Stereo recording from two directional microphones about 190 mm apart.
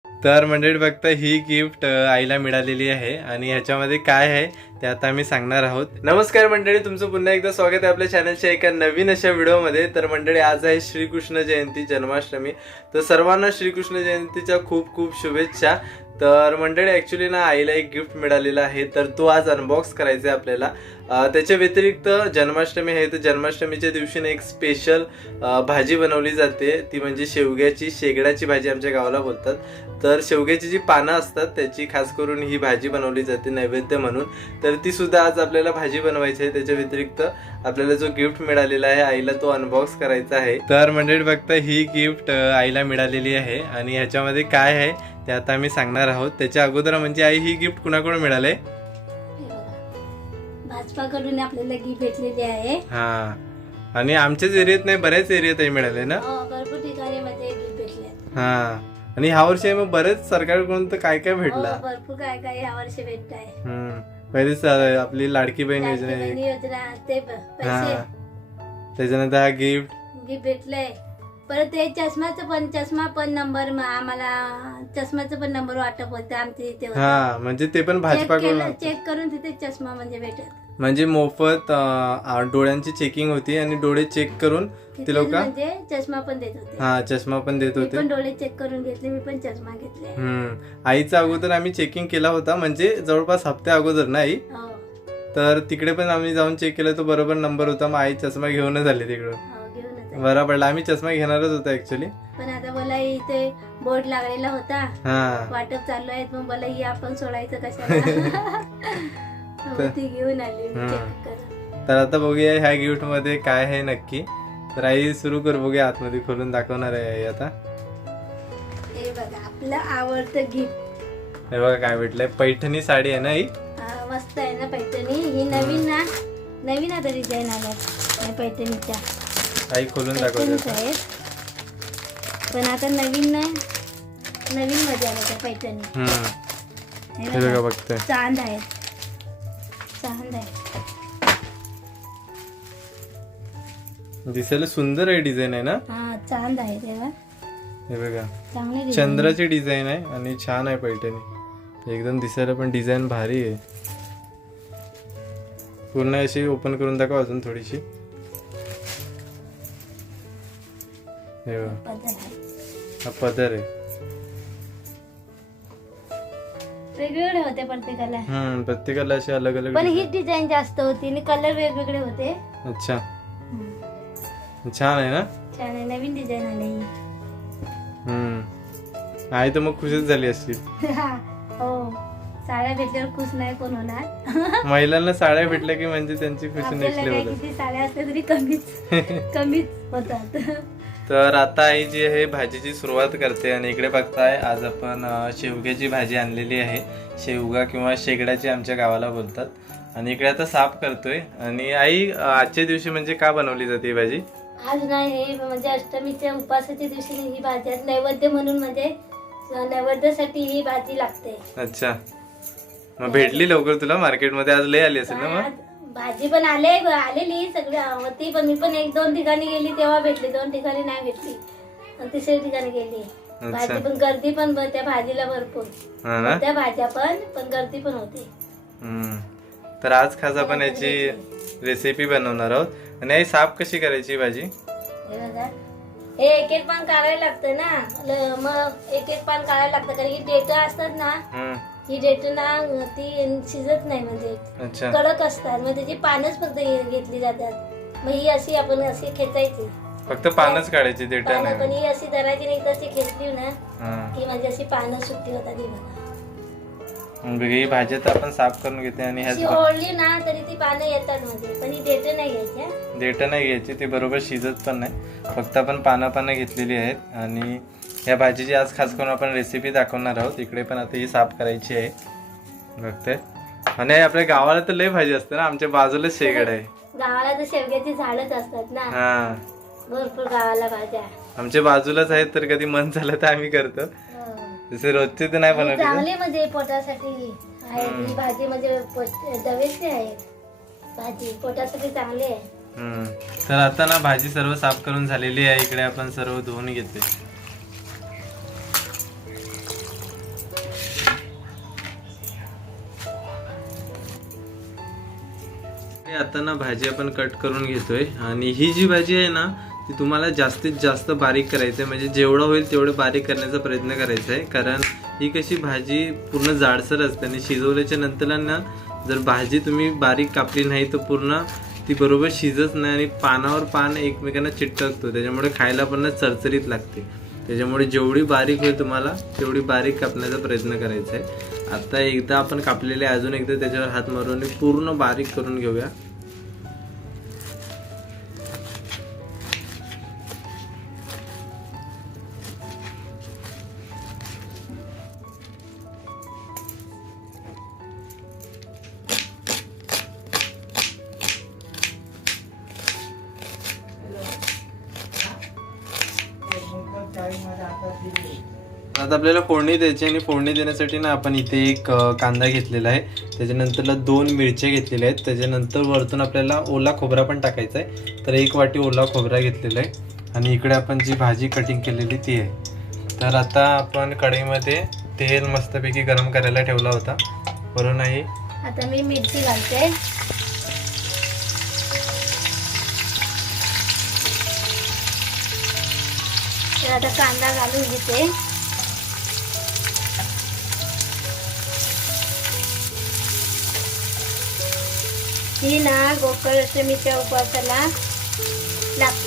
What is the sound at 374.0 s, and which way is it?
Speech, centre (ahead or behind).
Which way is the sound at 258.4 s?
5° left (ahead or behind).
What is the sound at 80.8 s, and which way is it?
A woman's voice, centre (ahead or behind).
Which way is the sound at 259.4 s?
20° left (ahead or behind).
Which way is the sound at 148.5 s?
25° right (ahead or behind).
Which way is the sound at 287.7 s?
Centre (ahead or behind).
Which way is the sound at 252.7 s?
30° left (ahead or behind).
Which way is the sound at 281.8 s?
Centre (ahead or behind).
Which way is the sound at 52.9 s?
5° left (ahead or behind).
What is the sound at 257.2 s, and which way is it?
Speech, 10° left (ahead or behind).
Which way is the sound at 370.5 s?
Centre (ahead or behind).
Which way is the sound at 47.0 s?
5° left (ahead or behind).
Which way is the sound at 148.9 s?
5° right (ahead or behind).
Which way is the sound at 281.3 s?
Centre (ahead or behind).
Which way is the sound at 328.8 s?
Centre (ahead or behind).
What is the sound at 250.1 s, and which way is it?
Speech, centre (ahead or behind).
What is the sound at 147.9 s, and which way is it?
Speech, 5° right (ahead or behind).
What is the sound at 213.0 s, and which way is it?
Speech, centre (ahead or behind).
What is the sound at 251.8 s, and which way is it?
Speech, 30° left (ahead or behind).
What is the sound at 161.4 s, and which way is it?
Speech, 5° right (ahead or behind).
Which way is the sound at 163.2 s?
5° right (ahead or behind).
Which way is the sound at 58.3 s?
Centre (ahead or behind).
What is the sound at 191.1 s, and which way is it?
Speech, centre (ahead or behind).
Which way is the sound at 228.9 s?
Centre (ahead or behind).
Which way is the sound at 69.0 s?
Centre (ahead or behind).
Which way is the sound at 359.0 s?
Centre (ahead or behind).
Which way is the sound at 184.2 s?
Centre (ahead or behind).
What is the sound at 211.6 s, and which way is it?
Speech, centre (ahead or behind).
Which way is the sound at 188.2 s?
Centre (ahead or behind).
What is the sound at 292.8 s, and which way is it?
Speech, centre (ahead or behind).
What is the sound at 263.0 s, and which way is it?
A woman's voice, 5° left (ahead or behind).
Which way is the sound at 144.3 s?
10° right (ahead or behind).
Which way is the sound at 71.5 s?
Centre (ahead or behind).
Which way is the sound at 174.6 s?
Centre (ahead or behind).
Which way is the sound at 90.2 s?
Centre (ahead or behind).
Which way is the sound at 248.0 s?
25° left (ahead or behind).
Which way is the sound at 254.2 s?
30° left (ahead or behind).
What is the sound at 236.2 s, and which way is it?
Speech, 30° left (ahead or behind).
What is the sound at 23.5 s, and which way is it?
Speech, centre (ahead or behind).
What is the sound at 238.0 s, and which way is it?
Music, 25° left (ahead or behind).